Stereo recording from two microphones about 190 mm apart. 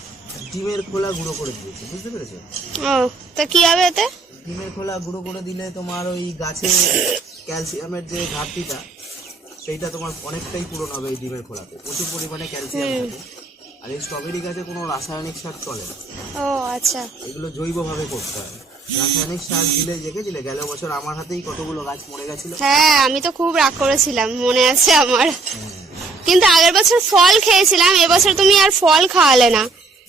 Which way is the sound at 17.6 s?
20° left (ahead or behind).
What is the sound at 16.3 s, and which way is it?
A woman's voice, centre (ahead or behind).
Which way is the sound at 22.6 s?
Centre (ahead or behind).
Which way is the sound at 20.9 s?
5° left (ahead or behind).